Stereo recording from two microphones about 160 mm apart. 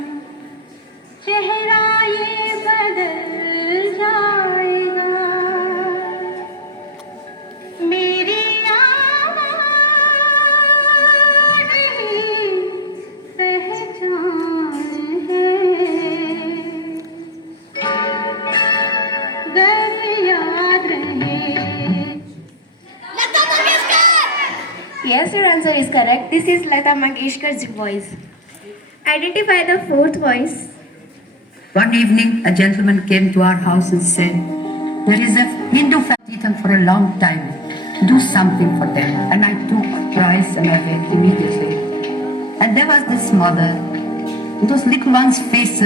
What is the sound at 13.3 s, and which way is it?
Female singing, 25° left (ahead or behind).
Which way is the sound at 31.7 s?
65° left (ahead or behind).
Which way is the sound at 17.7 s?
30° left (ahead or behind).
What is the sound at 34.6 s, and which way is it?
A woman's voice, 30° left (ahead or behind).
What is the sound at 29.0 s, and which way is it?
A woman's voice, 55° left (ahead or behind).